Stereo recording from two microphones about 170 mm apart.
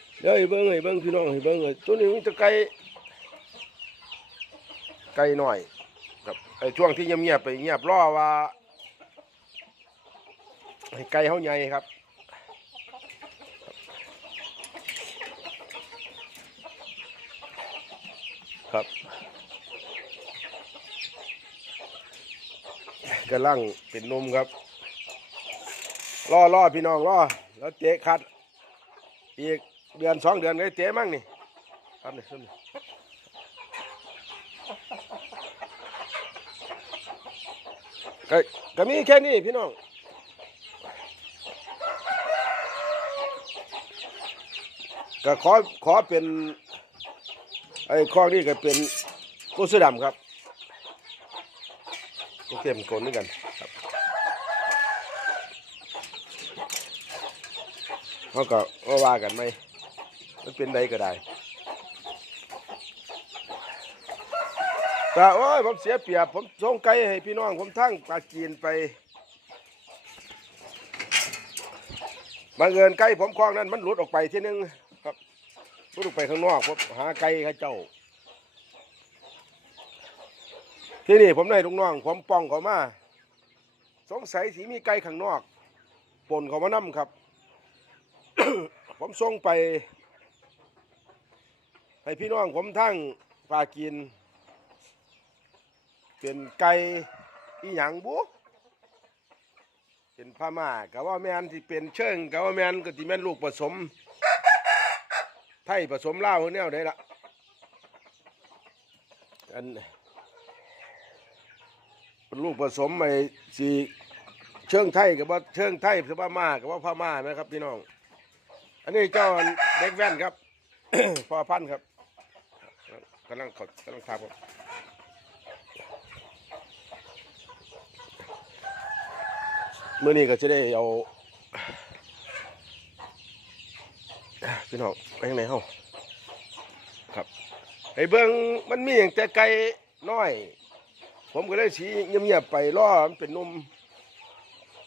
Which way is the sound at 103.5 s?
10° right (ahead or behind).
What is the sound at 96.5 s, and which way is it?
Speech, 25° right (ahead or behind).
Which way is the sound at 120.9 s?
30° right (ahead or behind).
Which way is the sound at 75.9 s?
10° right (ahead or behind).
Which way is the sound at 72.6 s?
15° right (ahead or behind).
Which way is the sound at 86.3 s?
50° right (ahead or behind).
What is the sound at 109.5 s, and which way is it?
Speech, 25° right (ahead or behind).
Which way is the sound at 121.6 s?
30° right (ahead or behind).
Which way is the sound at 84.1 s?
15° right (ahead or behind).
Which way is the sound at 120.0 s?
5° right (ahead or behind).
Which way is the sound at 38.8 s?
35° right (ahead or behind).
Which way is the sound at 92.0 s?
35° right (ahead or behind).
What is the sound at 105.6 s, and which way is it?
A man's voice, 10° right (ahead or behind).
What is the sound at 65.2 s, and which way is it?
Speech, 20° right (ahead or behind).